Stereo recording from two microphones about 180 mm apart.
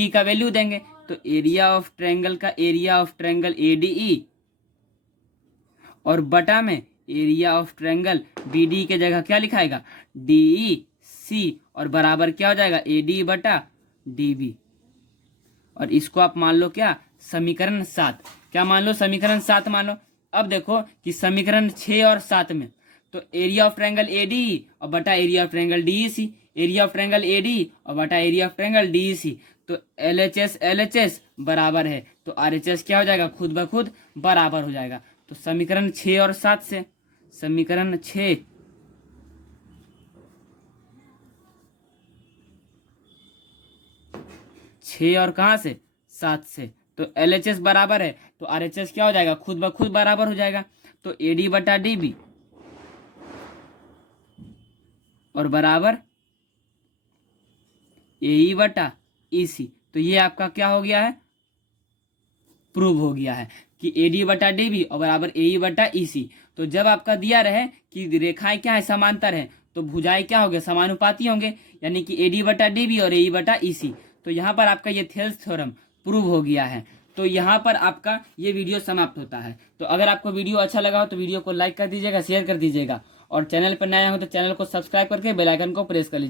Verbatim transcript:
ई का वैल्यू देंगे तो एरिया ऑफ ट्रायंगल का area of triangle A D E और बटा में area of triangle B D के जगह क्या लिखाएगा डी ई सी और बराबर क्या हो जाएगा ए डी बटा डी बी। और इसको आप मान लो क्या समीकरण सात, क्या मान लो समीकरण सात मान लो। अब देखो कि समीकरण छः और सात में तो area of triangle A D E और बटा area of triangle D E C, area of triangle A D और बटा area of triangle D E सी, तो L H S L H S बराबर है तो आर एच एस क्या हो जाएगा खुद ब खुद बराबर हो जाएगा। तो समीकरण छः और सात से समीकरण छः छः और कहाँ से सात से तो एल एच एस बराबर है तो आर एच एस क्या हो जाएगा खुद ब खुद बराबर हो जाएगा। तो ए डी बटा डी बी और बराबर ए ई बटा ई सी, तो ये आपका क्या हो गया है प्रूव हो गया है कि ए डी बटा डी बी और बराबर ए ई बटा ई सी। तो जब आपका दिया रहे कि रेखाएं क्या है समांतर है तो भुजाएं क्या होंगे समानुपाती होंगे, यानी कि ए डी बटा डी बी और ए ई बटा ई सी। तो यहाँ पर आपका ये थेल्स थ्योरम प्रूव हो गया है। तो यहाँ पर आपका ये वीडियो समाप्त होता है। तो अगर आपको वीडियो अच्छा लगा हो तो वीडियो को लाइक कर दीजिएगा, शेयर कर दीजिएगा और चैनल पर नया हो तो चैनल को सब्सक्राइब करके बेल आइकन को प्रेस कर लीजिए।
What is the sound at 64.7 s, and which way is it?
Speech, 45° left (ahead or behind).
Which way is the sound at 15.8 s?
60° left (ahead or behind).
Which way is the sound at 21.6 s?
50° left (ahead or behind).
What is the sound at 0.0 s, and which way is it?
Speech, 45° left (ahead or behind).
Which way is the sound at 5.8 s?
60° left (ahead or behind).